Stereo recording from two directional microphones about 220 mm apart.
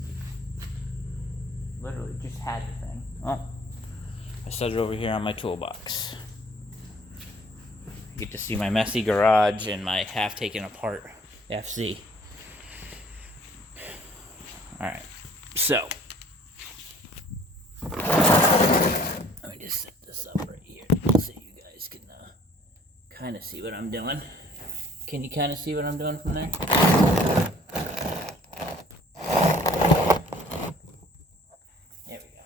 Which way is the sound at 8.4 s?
Centre (ahead or behind).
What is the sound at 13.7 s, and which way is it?
Cricket, 10° right (ahead or behind).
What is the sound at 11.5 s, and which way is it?
Speech, 30° right (ahead or behind).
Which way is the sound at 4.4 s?
30° left (ahead or behind).